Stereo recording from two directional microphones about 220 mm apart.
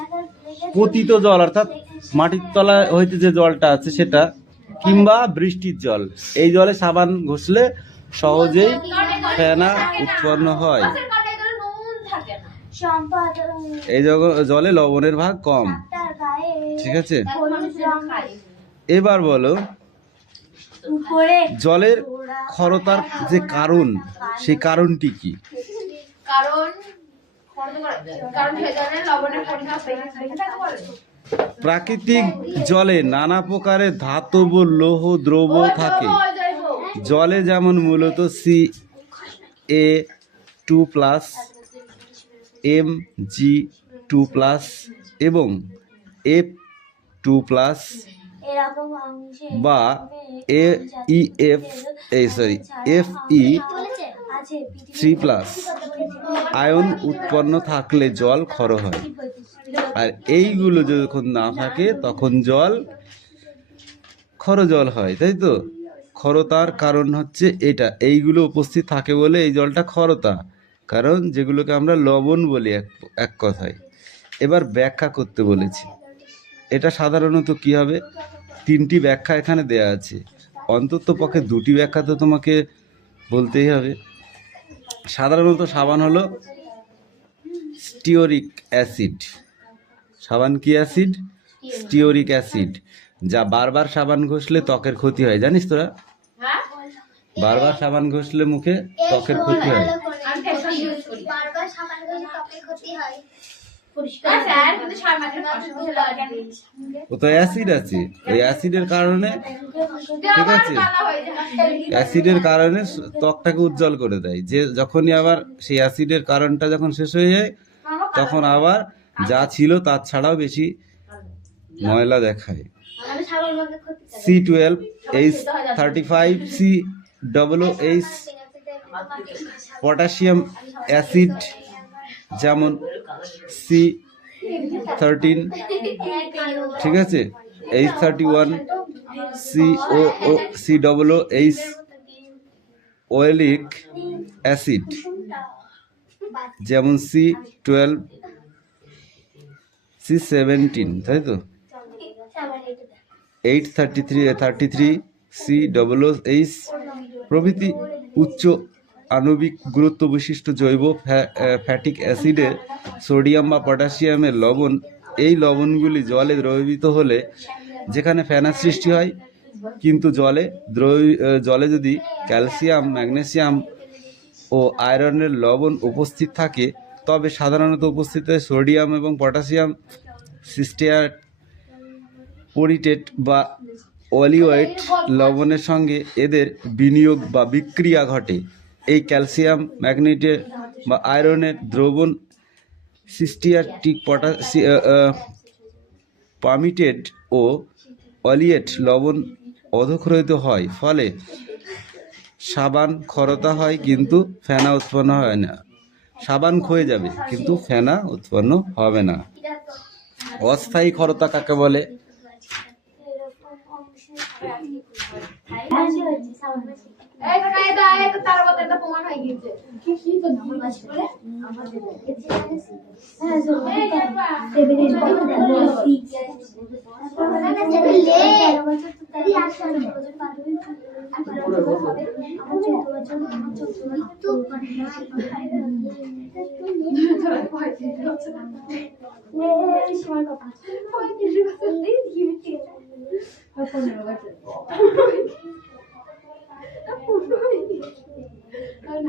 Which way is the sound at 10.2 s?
50° right (ahead or behind).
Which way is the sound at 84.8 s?
55° right (ahead or behind).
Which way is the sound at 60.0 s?
50° right (ahead or behind).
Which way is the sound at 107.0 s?
45° right (ahead or behind).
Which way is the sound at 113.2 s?
45° right (ahead or behind).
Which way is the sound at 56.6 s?
55° right (ahead or behind).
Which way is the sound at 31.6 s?
55° right (ahead or behind).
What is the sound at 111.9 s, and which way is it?
A man's voice, 45° right (ahead or behind).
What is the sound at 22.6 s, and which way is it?
Speech, 55° right (ahead or behind).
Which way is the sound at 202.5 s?
55° right (ahead or behind).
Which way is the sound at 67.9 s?
55° right (ahead or behind).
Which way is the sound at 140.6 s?
50° right (ahead or behind).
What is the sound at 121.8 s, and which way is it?
Speech, 50° right (ahead or behind).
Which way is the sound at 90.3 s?
55° right (ahead or behind).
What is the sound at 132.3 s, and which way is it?
Speech, 50° right (ahead or behind).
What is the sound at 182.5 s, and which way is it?
Speech, 55° right (ahead or behind).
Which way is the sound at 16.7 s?
55° right (ahead or behind).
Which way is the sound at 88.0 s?
55° right (ahead or behind).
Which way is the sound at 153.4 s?
50° right (ahead or behind).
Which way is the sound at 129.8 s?
50° right (ahead or behind).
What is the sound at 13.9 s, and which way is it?
Speech, 55° right (ahead or behind).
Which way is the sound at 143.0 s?
50° right (ahead or behind).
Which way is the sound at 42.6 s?
55° right (ahead or behind).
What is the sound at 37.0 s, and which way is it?
Speech, 55° right (ahead or behind).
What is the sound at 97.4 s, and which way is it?
A man's voice, 50° right (ahead or behind).